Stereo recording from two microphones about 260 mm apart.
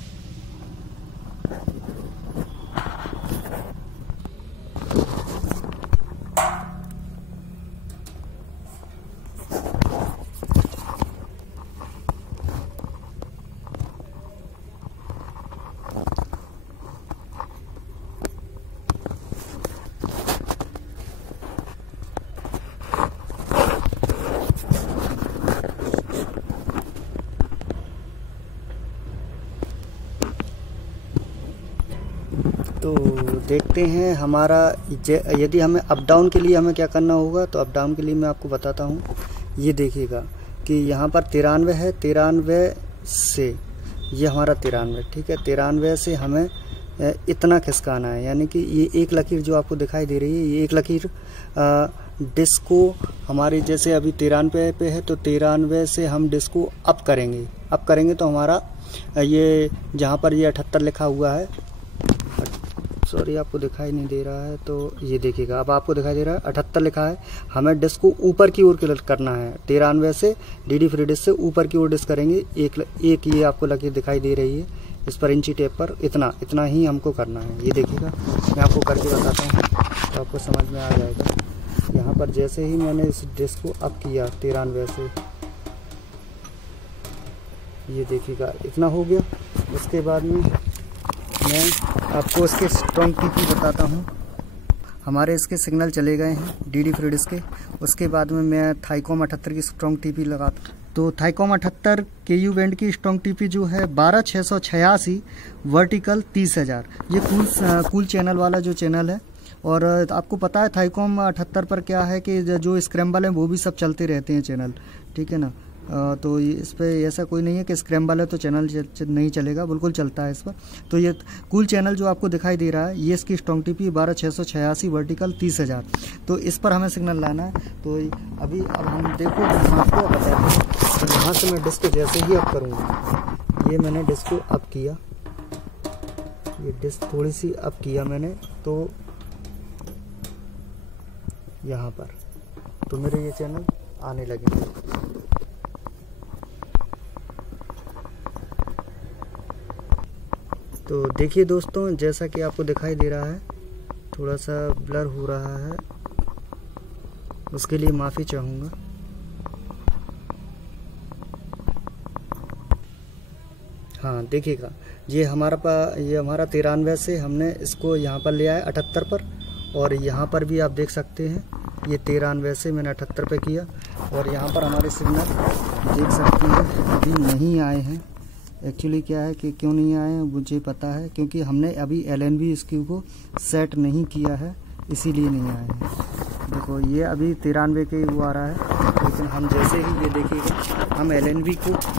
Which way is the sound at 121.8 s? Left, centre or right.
Right.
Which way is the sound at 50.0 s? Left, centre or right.
Centre.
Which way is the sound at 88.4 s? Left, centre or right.
Centre.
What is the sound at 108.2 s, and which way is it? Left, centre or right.
Speech, right.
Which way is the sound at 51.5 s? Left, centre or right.
Right.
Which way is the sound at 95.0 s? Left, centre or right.
Right.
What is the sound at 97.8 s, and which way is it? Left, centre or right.
Speech, right.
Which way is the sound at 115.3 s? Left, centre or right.
Right.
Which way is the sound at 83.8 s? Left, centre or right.
Centre.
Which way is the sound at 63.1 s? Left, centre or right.
Centre.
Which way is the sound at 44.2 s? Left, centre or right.
Right.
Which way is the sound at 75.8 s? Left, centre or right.
Centre.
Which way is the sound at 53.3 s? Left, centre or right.
Centre.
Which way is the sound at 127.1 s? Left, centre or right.
Right.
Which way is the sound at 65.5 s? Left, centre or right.
Right.